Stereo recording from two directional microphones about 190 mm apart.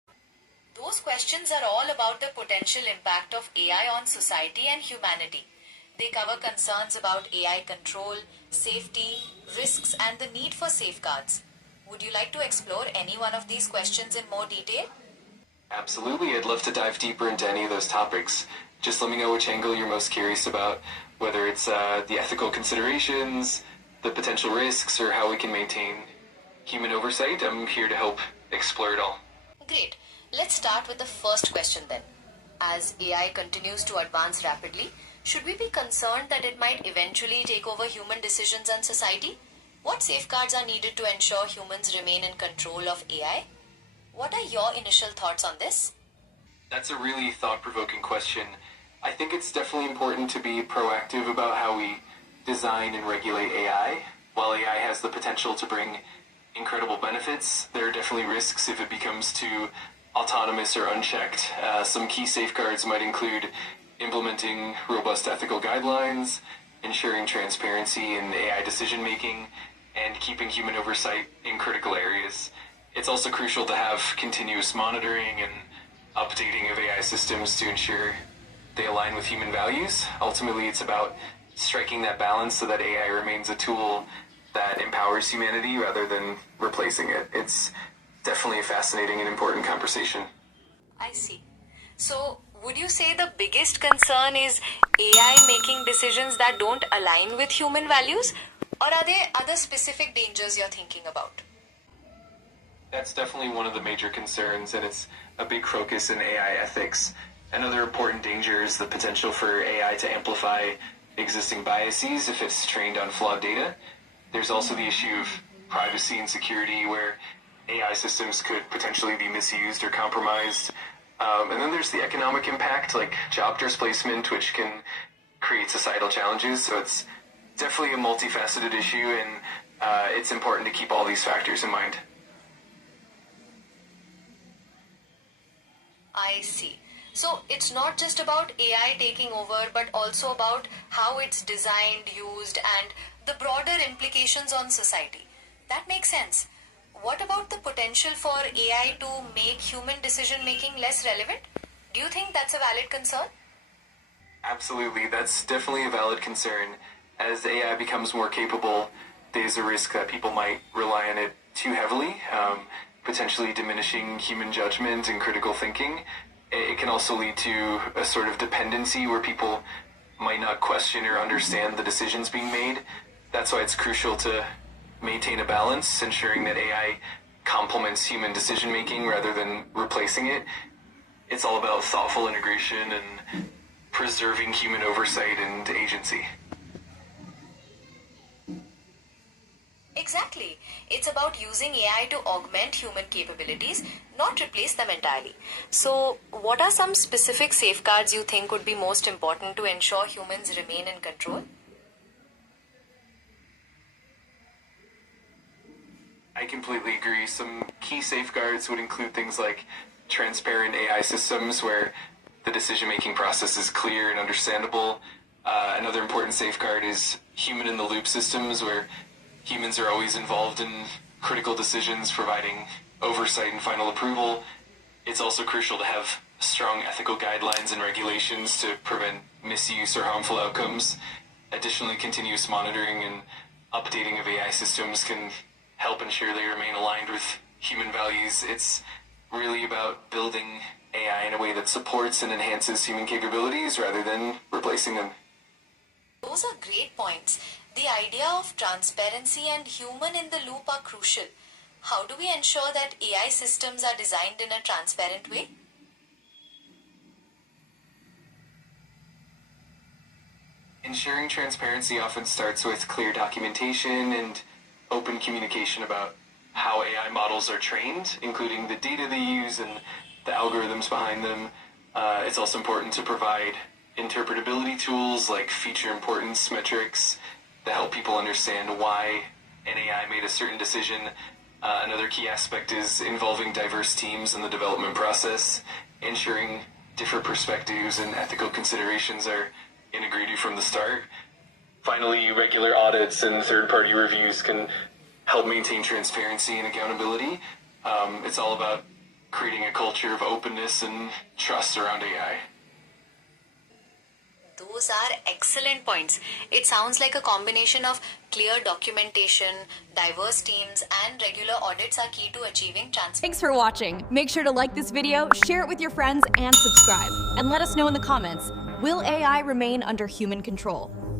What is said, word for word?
Those questions are all about the potential impact of A I on society and humanity. They cover concerns about A I control, safety, risks, and the need for safeguards. Would you like to explore any one of these questions in more detail? Absolutely, I'd love to dive deeper into any of those topics. Just let me know which angle you're most curious about, whether it's uh, the ethical considerations, the potential risks, or how we can maintain human oversight. I'm here to help explore it all. Great. Let's start with the first question then. As A I continues to advance rapidly, should we be concerned that it might eventually take over human decisions and society? What safeguards are needed to ensure humans remain in control of A I? What are your initial thoughts on this? That's a really thought-provoking question. I think it's definitely important to be proactive about how we design and regulate A I. While A I has the potential to bring incredible benefits, there are definitely risks if it becomes too autonomous or unchecked. Uh, some key safeguards might include implementing robust ethical guidelines, ensuring transparency in A I decision-making, and keeping human oversight in critical areas. It's also crucial to have continuous monitoring and updating of A I systems to ensure they align with human values. Ultimately, it's about striking that balance so that A I remains a tool that empowers humanity rather than replacing it. It's definitely a fascinating and important conversation. I see. So, would you say the biggest concern is A I making decisions that don't align with human values? Or are there other specific dangers you're thinking about? That's definitely one of the major concerns, and it's a big focus in A I ethics. Another important danger is the potential for A I to amplify existing biases if it's trained on flawed data. There's also the issue of privacy and security, where A I systems could potentially be misused or compromised. Um, and then there's the economic impact, like job displacement, which can create societal challenges. So it's definitely a multifaceted issue, and uh, it's important to keep all these factors in mind. I see. So it's not just about A I taking over, but also about how it's designed, used, and the broader implications on society. That makes sense. What about the potential for A I to make human decision-making less relevant? Do you think that's a valid concern? Absolutely, that's definitely a valid concern. As A I becomes more capable, there's a risk that people might rely on it too heavily, um, potentially diminishing human judgment and critical thinking. It can also lead to a sort of dependency where people might not question or understand the decisions being made. That's why it's crucial to maintain a balance, ensuring that A I complements human decision-making rather than replacing it. It's all about thoughtful integration and preserving human oversight and agency. Exactly. It's about using A I to augment human capabilities, not replace them entirely. So, what are some specific safeguards you think would be most important to ensure humans remain in control? I completely agree. Some key safeguards would include things like transparent A I systems where the decision-making process is clear and understandable. Uh, another important safeguard is human-in-the-loop systems where humans are always involved in critical decisions, providing oversight and final approval. It's also crucial to have strong ethical guidelines and regulations to prevent misuse or harmful outcomes. Additionally, continuous monitoring and updating of A I systems can help ensure they remain aligned with human values. It's really about building A I in a way that supports and enhances human capabilities rather than replacing them. Those are great points. The idea of transparency and human-in-the-loop are crucial. How do we ensure that A I systems are designed in a transparent way? Ensuring transparency often starts with clear documentation and open communication about how A I models are trained, including the data they use and the algorithms behind them. Uh, it's also important to provide interpretability tools like feature importance metrics that help people understand why an A I made a certain decision. Uh, another key aspect is involving diverse teams in the development process, ensuring different perspectives and ethical considerations are integrated from the start. Finally, regular audits and third-party reviews can help maintain transparency and accountability. Um, it's all about creating a culture of openness and trust around A I. Those are excellent points. It sounds like a combination of clear documentation, diverse teams, and regular audits are key to achieving transparency. Thanks for watching. Make sure to like this video, share it with your friends, and subscribe. And let us know in the comments, will A I remain under human control?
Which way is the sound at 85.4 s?
10° right (ahead or behind).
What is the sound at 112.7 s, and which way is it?
Speech, centre (ahead or behind).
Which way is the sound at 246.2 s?
20° left (ahead or behind).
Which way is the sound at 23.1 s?
Centre (ahead or behind).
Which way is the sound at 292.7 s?
25° left (ahead or behind).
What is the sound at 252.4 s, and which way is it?
A woman's voice, 20° left (ahead or behind).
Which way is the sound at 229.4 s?
Centre (ahead or behind).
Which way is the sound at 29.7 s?
20° left (ahead or behind).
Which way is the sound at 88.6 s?
5° left (ahead or behind).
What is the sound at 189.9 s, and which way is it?
A woman's voice, 15° left (ahead or behind).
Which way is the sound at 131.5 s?
5° left (ahead or behind).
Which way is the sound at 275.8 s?
Centre (ahead or behind).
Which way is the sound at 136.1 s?
20° left (ahead or behind).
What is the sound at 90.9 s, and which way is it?
A woman's voice, 20° left (ahead or behind).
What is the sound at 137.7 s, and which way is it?
A woman's voice, 20° left (ahead or behind).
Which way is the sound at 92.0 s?
20° left (ahead or behind).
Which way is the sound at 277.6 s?
Centre (ahead or behind).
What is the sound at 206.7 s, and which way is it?
Speech, centre (ahead or behind).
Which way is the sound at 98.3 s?
15° left (ahead or behind).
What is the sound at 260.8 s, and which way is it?
Speech, centre (ahead or behind).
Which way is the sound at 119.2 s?
10° left (ahead or behind).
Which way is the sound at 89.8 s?
Centre (ahead or behind).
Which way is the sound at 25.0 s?
Centre (ahead or behind).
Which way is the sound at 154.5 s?
Centre (ahead or behind).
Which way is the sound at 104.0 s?
25° left (ahead or behind).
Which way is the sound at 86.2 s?
10° left (ahead or behind).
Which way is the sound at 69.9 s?
Centre (ahead or behind).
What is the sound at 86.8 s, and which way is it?
Speech, 10° right (ahead or behind).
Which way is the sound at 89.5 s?
15° right (ahead or behind).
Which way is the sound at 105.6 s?
15° left (ahead or behind).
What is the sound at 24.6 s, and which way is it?
A woman's voice, 20° left (ahead or behind).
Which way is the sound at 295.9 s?
Centre (ahead or behind).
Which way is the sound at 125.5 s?
Centre (ahead or behind).